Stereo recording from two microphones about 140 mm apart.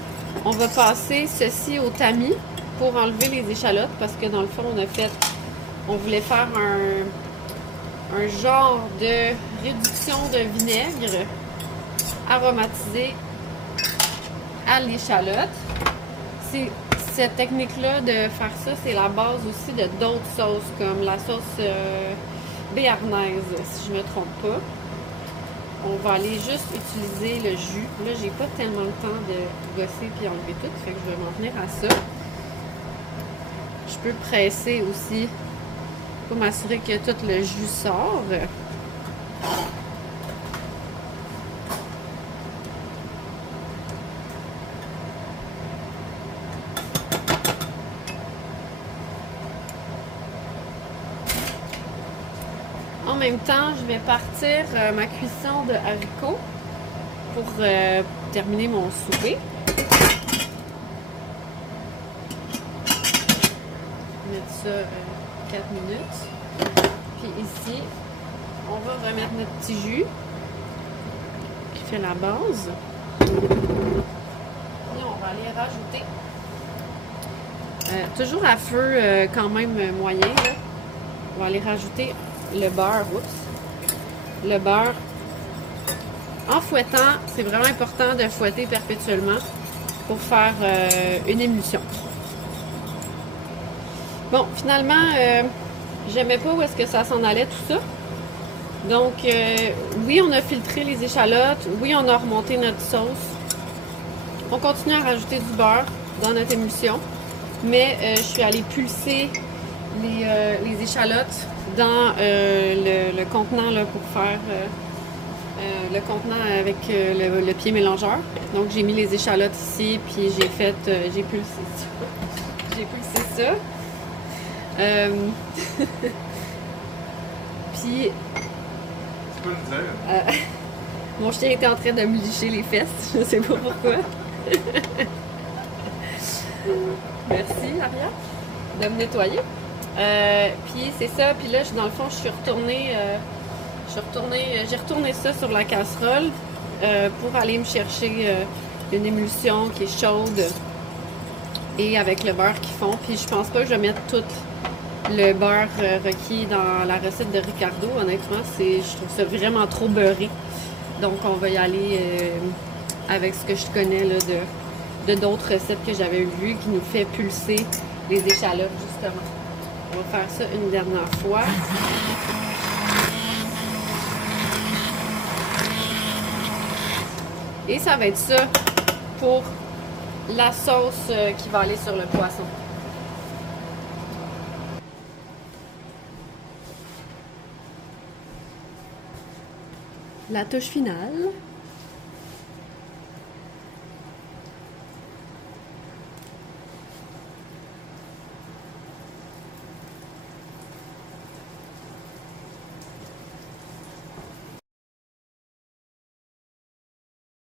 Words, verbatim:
On va passer ceci au tamis pour enlever les échalotes parce que dans le fond, on a fait, on voulait faire un, un genre de réduction de vinaigre aromatisé à l'échalote. C'est cette technique-là de faire ça, c'est la base aussi de d'autres sauces comme la sauce euh, béarnaise, si je ne me trompe pas. On va aller juste utiliser le jus. Là, j'ai pas tellement le temps de gosser puis enlever tout, fait que je vais m'en venir à ça. Je peux presser aussi pour m'assurer que tout le jus sort. En même temps, je vais partir euh, ma cuisson de haricots pour euh, terminer mon souper. Mettre ça euh, quatre minutes. Puis ici, on va remettre notre petit jus qui fait la base. Et on va aller rajouter. Euh, toujours à feu euh, quand même moyen. Là. On va aller rajouter le beurre, oups, le beurre en fouettant. C'est vraiment important de fouetter perpétuellement pour faire euh, une émulsion. Bon, finalement, euh, j'aimais pas où est-ce que ça s'en allait tout ça. Donc, euh, oui, on a filtré les échalotes. Oui, on a remonté notre sauce. On continue à rajouter du beurre dans notre émulsion. Mais euh, je suis allée pulser les, euh, les échalotes dans euh, le, le contenant là, pour faire euh, euh, le contenant avec euh, le, le pied mélangeur. Donc j'ai mis les échalotes ici, puis j'ai fait, euh, j'ai pulsé ça. J'ai pulsé ça. Euh... puis... Tu peux le dire. Euh, mon chien était en train de me licher les fesses, je sais pas pourquoi. Merci, Aria, de me nettoyer. Euh, puis c'est ça, puis là, dans le fond, je suis retournée, euh, je suis retournée, j'ai retourné ça sur la casserole euh, pour aller me chercher euh, une émulsion qui est chaude et avec le beurre qui fond. Puis je pense pas que je vais mettre tout le beurre euh, requis dans la recette de Ricardo. Honnêtement, c'est, je trouve ça vraiment trop beurré. Donc on va y aller euh, avec ce que je connais là, de, de d'autres recettes que j'avais vues qui nous fait pulser les échalotes justement. On va faire ça une dernière fois. Et ça va être ça pour la sauce qui va aller sur le poisson. La touche finale.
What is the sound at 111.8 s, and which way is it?
Speech, 60° right (ahead or behind).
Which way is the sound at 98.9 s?
55° right (ahead or behind).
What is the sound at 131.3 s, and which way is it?
Speech, 70° right (ahead or behind).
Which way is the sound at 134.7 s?
75° right (ahead or behind).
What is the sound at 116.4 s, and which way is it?
Speech, 70° right (ahead or behind).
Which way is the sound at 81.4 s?
55° right (ahead or behind).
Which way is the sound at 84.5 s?
45° right (ahead or behind).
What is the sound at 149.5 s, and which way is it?
Speech, 60° right (ahead or behind).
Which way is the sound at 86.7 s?
80° right.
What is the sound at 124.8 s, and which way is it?
Speech, 65° right (ahead or behind).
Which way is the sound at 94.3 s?
65° right (ahead or behind).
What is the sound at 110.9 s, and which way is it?
A woman's voice, 85° right.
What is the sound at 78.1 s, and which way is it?
Speech, 90° right.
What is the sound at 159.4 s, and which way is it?
Speech, 60° right (ahead or behind).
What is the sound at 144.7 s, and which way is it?
Speech, 55° right (ahead or behind).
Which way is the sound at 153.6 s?
60° right (ahead or behind).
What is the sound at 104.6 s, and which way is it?
Speech, 55° right (ahead or behind).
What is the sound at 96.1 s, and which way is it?
A woman's voice, 50° right (ahead or behind).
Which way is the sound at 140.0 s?
45° right (ahead or behind).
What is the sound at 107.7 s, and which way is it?
Speech, 55° right (ahead or behind).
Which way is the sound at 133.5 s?
60° right (ahead or behind).